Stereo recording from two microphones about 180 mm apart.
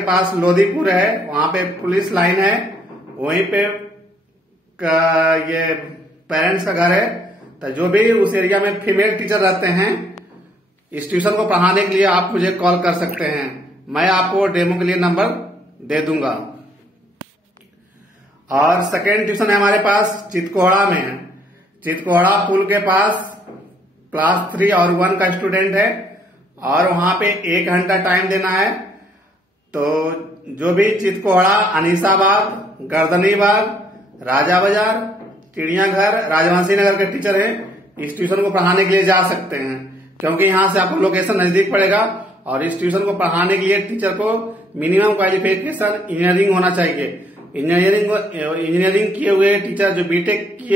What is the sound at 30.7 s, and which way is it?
A man's voice, 20° right (ahead or behind).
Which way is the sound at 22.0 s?
10° right (ahead or behind).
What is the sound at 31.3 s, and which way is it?
A man's voice, 10° right (ahead or behind).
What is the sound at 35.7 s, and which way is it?
A man's voice, 10° right (ahead or behind).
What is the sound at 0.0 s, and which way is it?
A man's voice, 5° right (ahead or behind).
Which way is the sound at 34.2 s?
10° right (ahead or behind).